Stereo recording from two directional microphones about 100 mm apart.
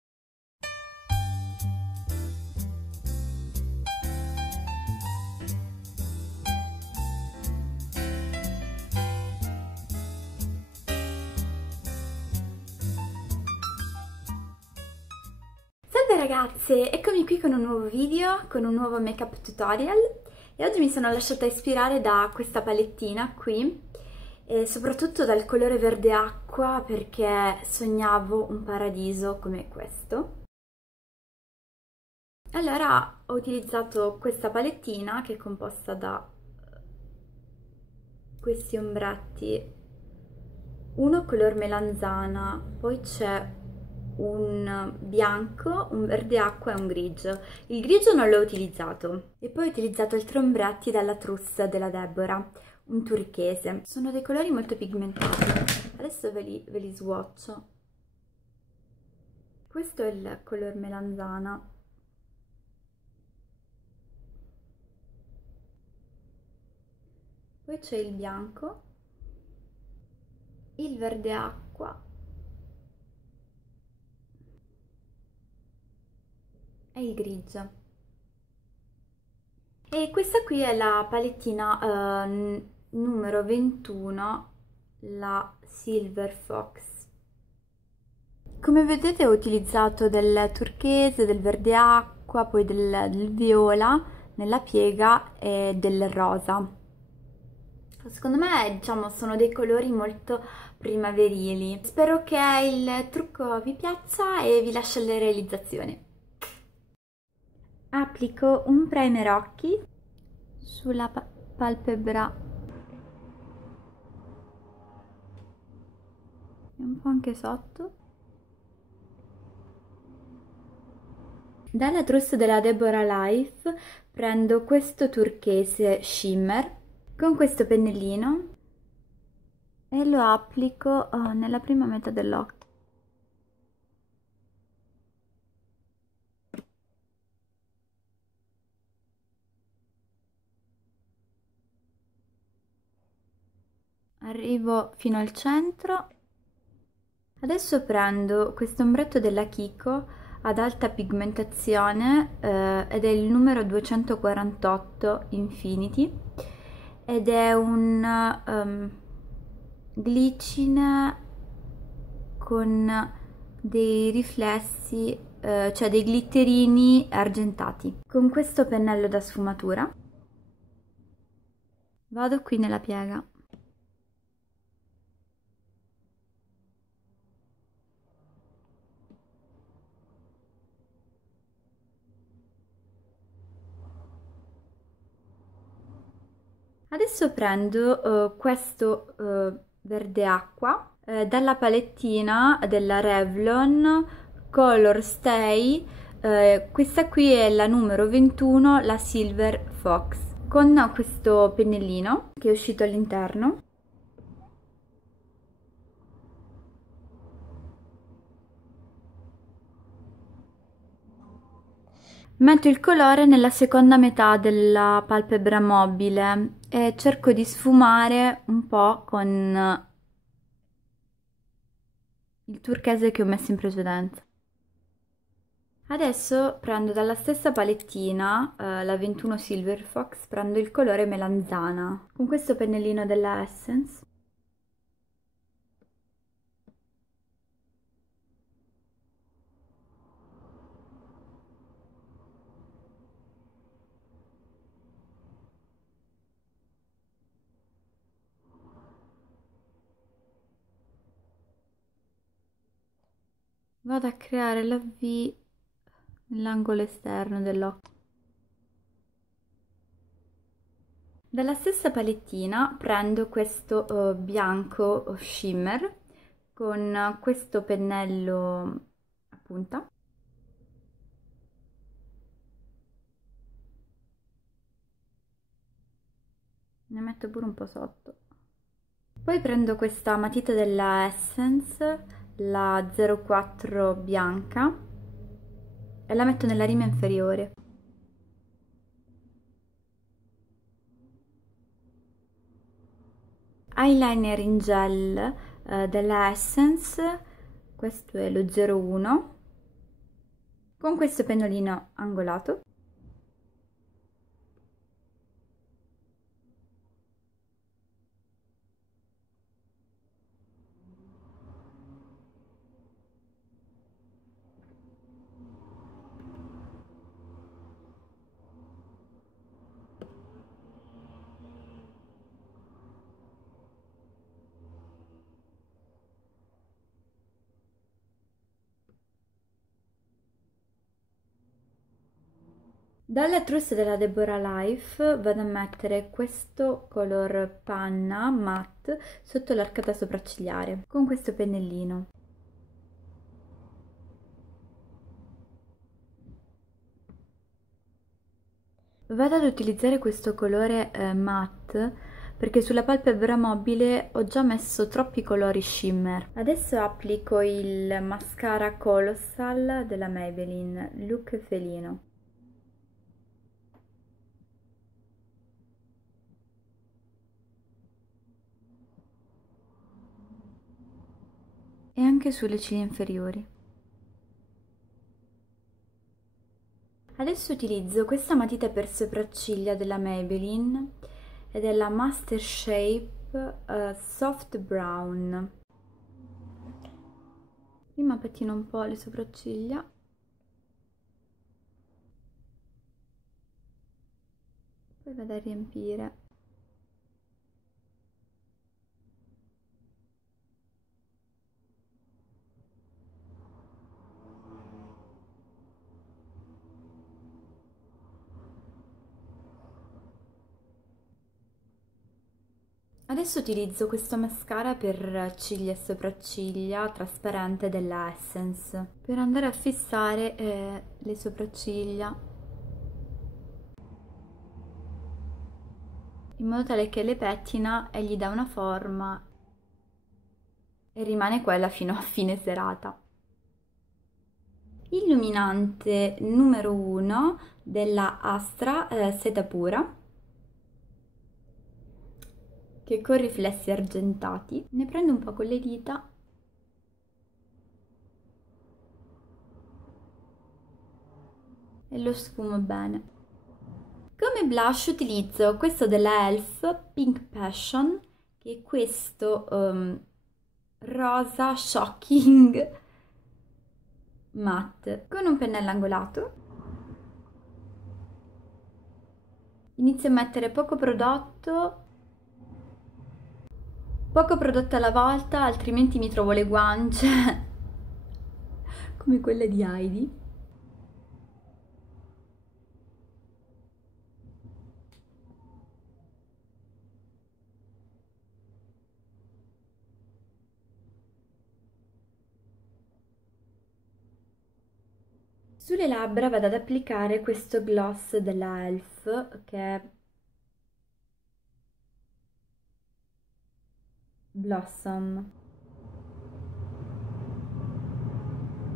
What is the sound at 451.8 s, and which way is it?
Speech, centre (ahead or behind).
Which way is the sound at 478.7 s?
5° left (ahead or behind).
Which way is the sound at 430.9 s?
15° left (ahead or behind).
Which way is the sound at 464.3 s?
Centre (ahead or behind).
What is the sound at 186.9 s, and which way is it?
A woman's voice, centre (ahead or behind).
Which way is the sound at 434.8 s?
Centre (ahead or behind).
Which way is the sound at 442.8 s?
Centre (ahead or behind).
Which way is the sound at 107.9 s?
10° left (ahead or behind).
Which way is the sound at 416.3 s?
Centre (ahead or behind).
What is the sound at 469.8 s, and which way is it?
A woman's voice, 5° left (ahead or behind).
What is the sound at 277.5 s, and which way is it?
Speech, 20° left (ahead or behind).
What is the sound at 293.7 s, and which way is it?
A woman's voice, 5° right (ahead or behind).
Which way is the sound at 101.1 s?
15° left (ahead or behind).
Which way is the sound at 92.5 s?
25° left (ahead or behind).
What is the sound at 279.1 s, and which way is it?
Speech, 5° left (ahead or behind).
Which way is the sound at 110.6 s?
10° left (ahead or behind).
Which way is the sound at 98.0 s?
15° left (ahead or behind).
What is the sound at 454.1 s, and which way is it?
Speech, centre (ahead or behind).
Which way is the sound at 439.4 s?
Centre (ahead or behind).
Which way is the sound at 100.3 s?
15° left (ahead or behind).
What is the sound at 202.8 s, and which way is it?
Speech, 5° left (ahead or behind).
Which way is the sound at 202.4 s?
20° left (ahead or behind).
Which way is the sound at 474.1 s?
Centre (ahead or behind).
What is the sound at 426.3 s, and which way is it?
A woman's voice, centre (ahead or behind).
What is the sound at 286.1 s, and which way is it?
A woman's voice, 5° left (ahead or behind).